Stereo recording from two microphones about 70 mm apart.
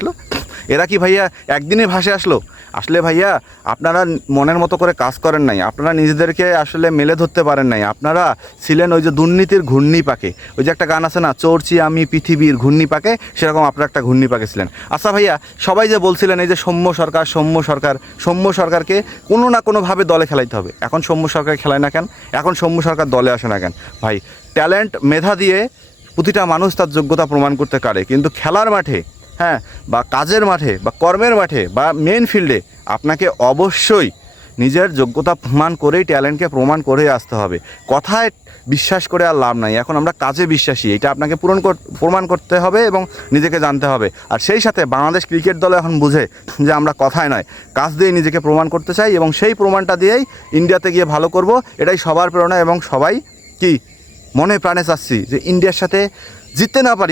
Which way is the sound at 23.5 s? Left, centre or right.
Left.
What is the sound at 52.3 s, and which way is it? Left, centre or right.
Speech, left.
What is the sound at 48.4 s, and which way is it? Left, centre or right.
Speech, left.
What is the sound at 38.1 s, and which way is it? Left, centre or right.
Speech, left.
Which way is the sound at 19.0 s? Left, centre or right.
Left.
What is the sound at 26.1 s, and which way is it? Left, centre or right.
Speech, left.